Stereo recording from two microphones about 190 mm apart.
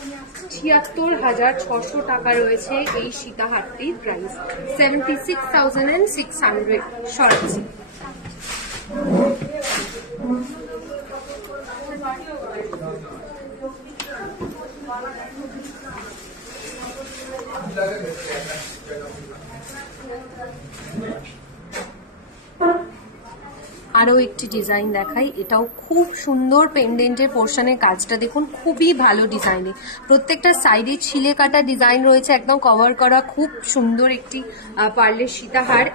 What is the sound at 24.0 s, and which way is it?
A woman's voice, 50° left (ahead or behind).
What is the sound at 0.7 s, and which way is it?
A woman's voice, 50° left (ahead or behind).